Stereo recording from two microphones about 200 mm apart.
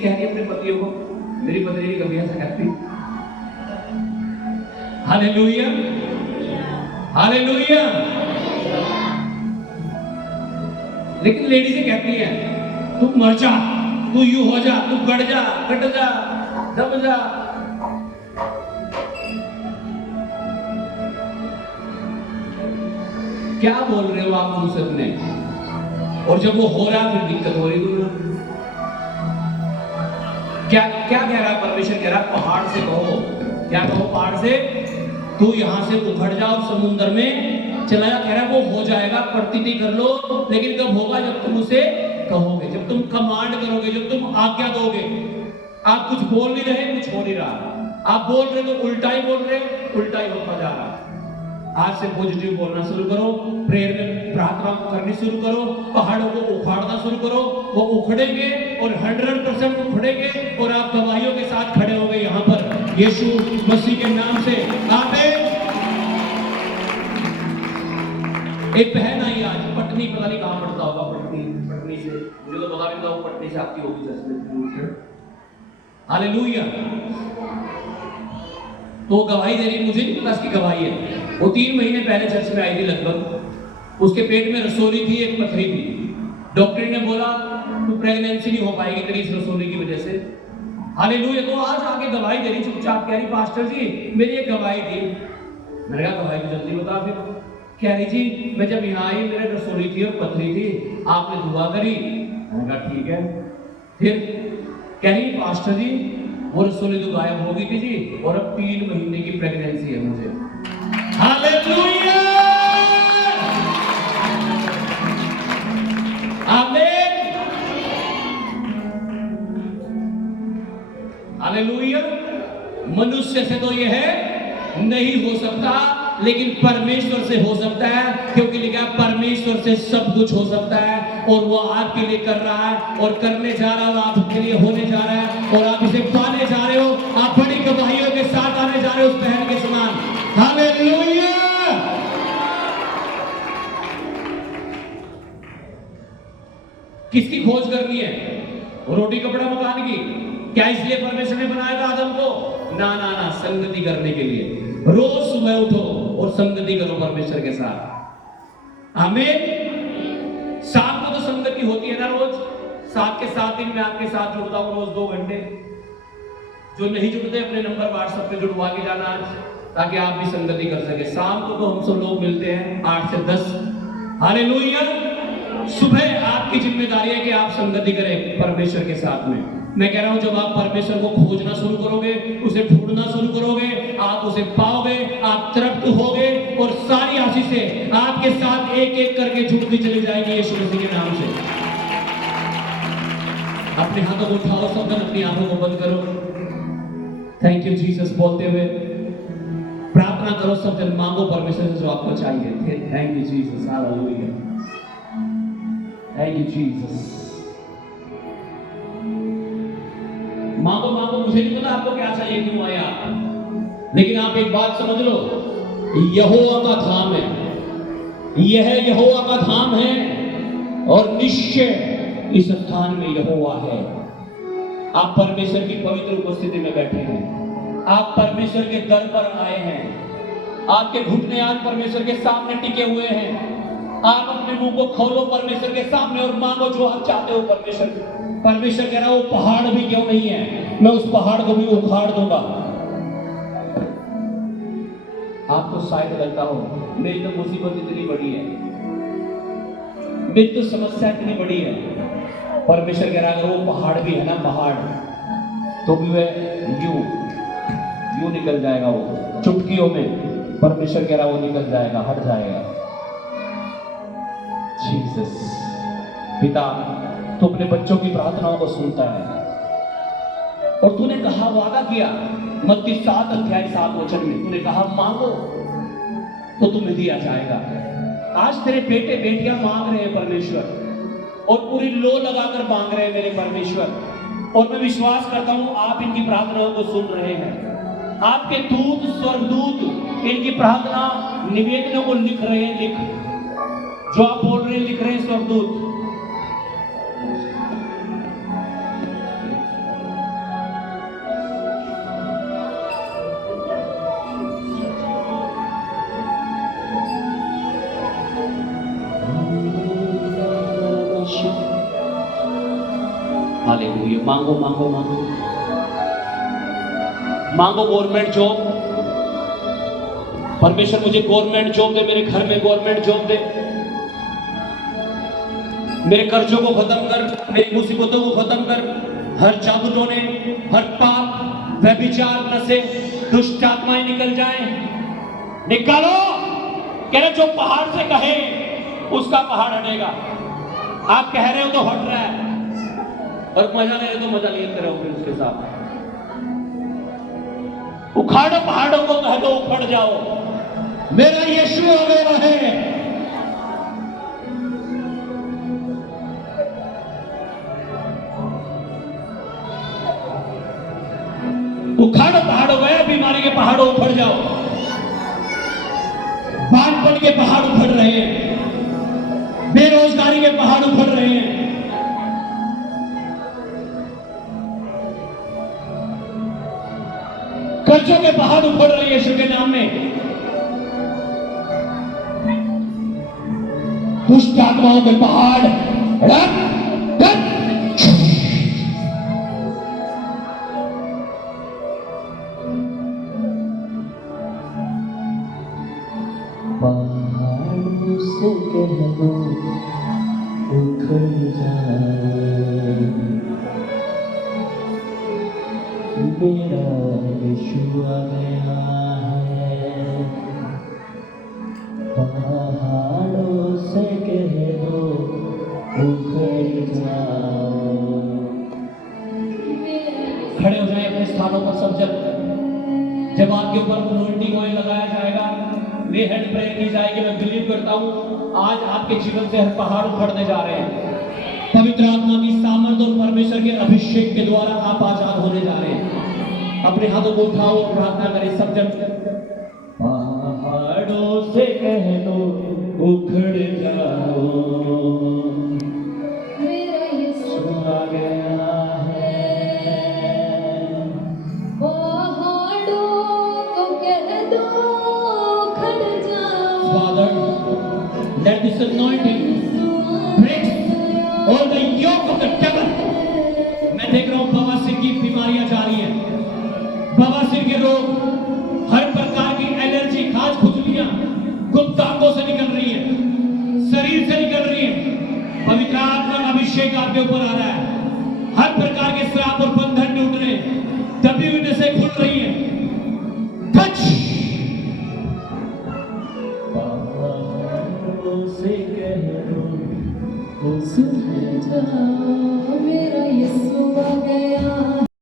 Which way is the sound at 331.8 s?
60° right (ahead or behind).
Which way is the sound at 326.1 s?
15° left (ahead or behind).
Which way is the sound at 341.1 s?
40° right (ahead or behind).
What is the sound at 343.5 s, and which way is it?
A man's voice, 50° right (ahead or behind).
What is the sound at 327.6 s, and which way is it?
A man's voice, 65° right (ahead or behind).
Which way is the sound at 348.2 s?
Centre (ahead or behind).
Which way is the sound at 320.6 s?
30° left (ahead or behind).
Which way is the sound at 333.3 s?
50° right (ahead or behind).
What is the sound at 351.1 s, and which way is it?
A man's voice, 65° right (ahead or behind).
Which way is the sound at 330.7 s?
65° right (ahead or behind).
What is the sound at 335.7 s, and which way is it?
A woman's voice, 40° right (ahead or behind).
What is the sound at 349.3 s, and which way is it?
A woman's voice, 40° right (ahead or behind).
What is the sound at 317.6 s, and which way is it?
A man's voice, centre (ahead or behind).